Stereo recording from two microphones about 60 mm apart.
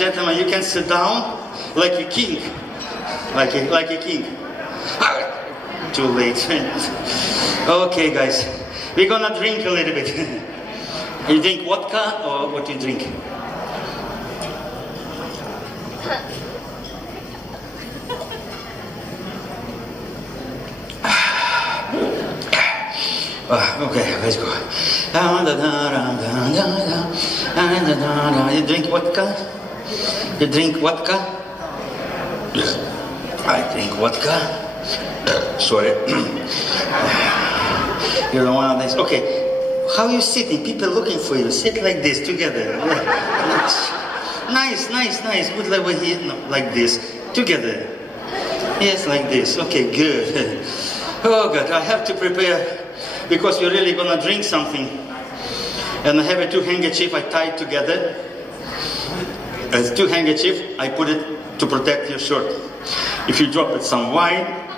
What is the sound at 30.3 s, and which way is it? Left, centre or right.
A man's voice, centre.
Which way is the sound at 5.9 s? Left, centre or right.
Centre.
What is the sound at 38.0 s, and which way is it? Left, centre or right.
A man's voice, centre.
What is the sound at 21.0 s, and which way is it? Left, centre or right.
Printer, centre.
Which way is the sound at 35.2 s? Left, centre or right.
Centre.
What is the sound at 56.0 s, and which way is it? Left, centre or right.
A man's voice, centre.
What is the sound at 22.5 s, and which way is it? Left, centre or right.
Tap, centre.